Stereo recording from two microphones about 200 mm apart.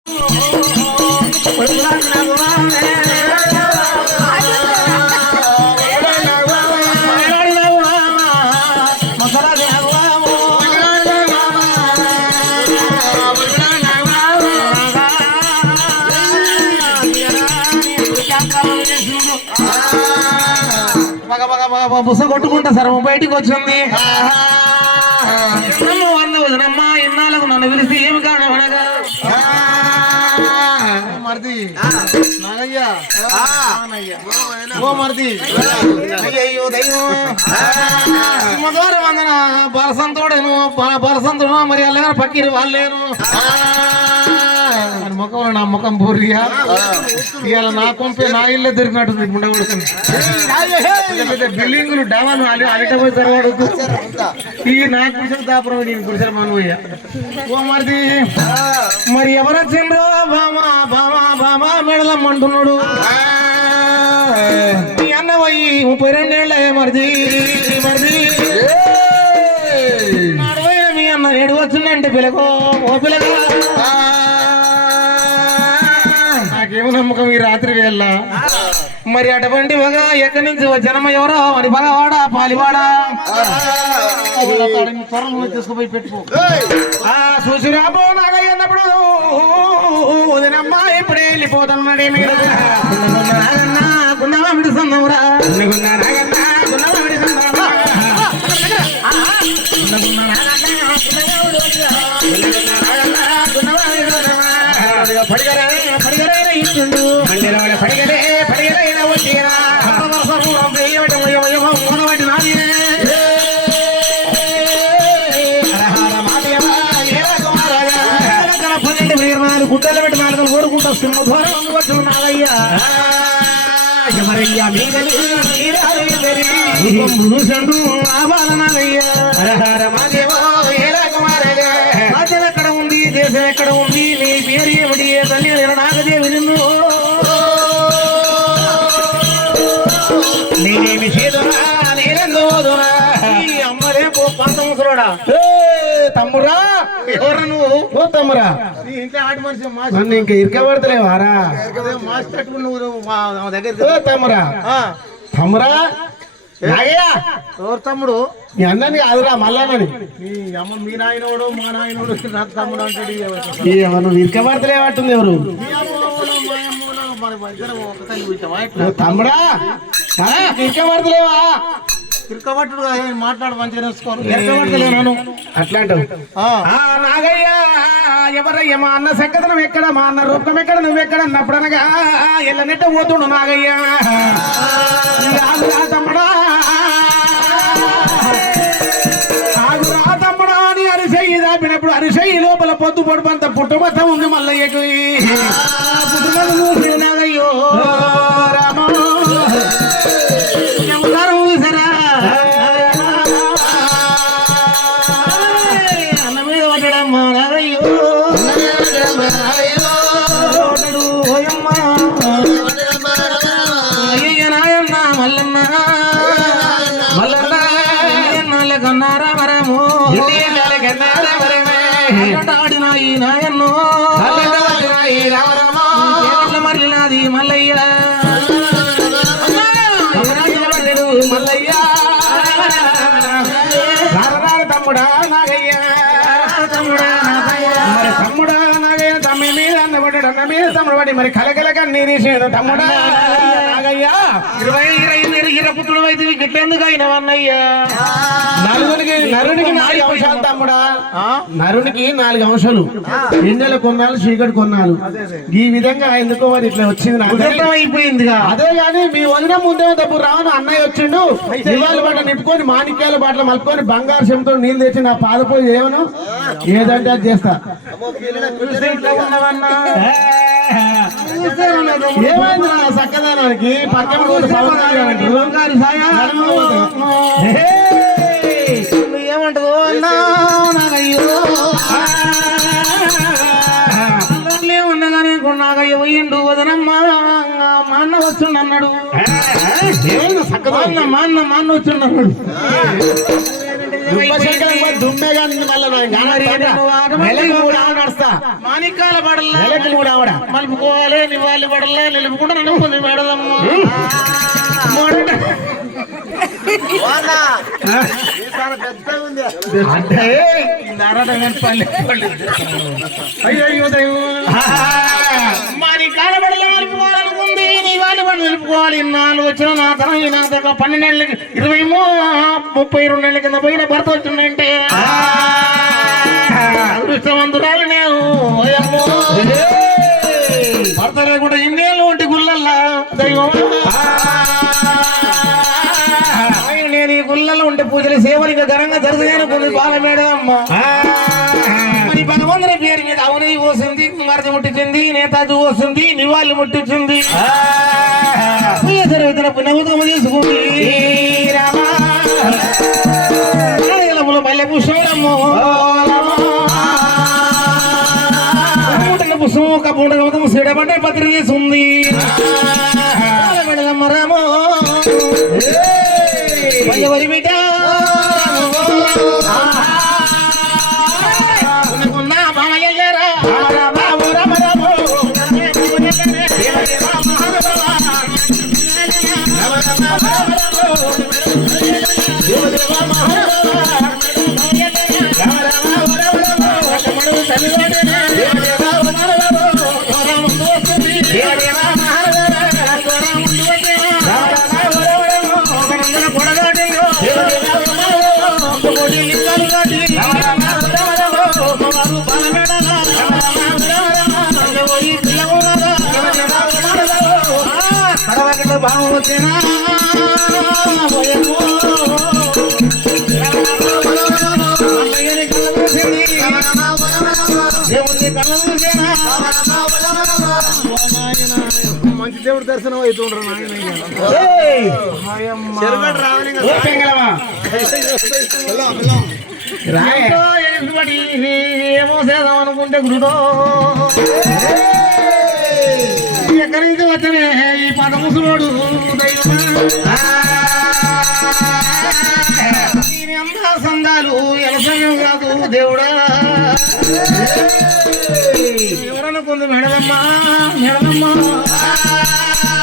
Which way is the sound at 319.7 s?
35° left (ahead or behind).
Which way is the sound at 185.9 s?
60° left (ahead or behind).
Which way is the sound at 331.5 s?
40° left (ahead or behind).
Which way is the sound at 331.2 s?
30° left (ahead or behind).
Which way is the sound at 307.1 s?
15° left (ahead or behind).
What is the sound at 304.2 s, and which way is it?
Music, 15° left (ahead or behind).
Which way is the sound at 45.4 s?
30° left (ahead or behind).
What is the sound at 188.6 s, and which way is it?
Music, 10° left (ahead or behind).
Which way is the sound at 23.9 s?
30° left (ahead or behind).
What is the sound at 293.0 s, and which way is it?
Speech, 20° left (ahead or behind).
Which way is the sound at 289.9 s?
20° left (ahead or behind).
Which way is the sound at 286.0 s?
50° left (ahead or behind).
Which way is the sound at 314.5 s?
40° left (ahead or behind).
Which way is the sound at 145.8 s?
40° left (ahead or behind).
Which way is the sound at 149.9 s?
40° left (ahead or behind).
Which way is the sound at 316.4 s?
40° left (ahead or behind).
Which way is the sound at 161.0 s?
45° left (ahead or behind).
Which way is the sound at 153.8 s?
40° left (ahead or behind).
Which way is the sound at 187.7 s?
50° left (ahead or behind).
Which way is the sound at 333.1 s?
20° left (ahead or behind).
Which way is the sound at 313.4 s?
60° left (ahead or behind).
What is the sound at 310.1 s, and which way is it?
A man's voice, 40° left (ahead or behind).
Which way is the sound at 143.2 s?
45° left (ahead or behind).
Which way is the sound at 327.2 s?
25° left (ahead or behind).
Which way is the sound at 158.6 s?
40° left (ahead or behind).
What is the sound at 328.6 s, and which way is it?
Music, 35° left (ahead or behind).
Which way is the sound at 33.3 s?
25° right (ahead or behind).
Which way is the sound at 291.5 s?
50° left (ahead or behind).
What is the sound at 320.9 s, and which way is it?
A man's voice, 5° right (ahead or behind).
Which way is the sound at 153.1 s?
Centre (ahead or behind).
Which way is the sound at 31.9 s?
10° left (ahead or behind).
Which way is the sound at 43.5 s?
40° left (ahead or behind).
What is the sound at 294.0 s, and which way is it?
A man's voice, 35° left (ahead or behind).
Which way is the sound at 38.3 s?
25° left (ahead or behind).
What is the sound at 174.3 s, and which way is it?
Speech, 40° left (ahead or behind).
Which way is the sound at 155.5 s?
40° left (ahead or behind).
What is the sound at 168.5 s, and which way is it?
Speech, 40° left (ahead or behind).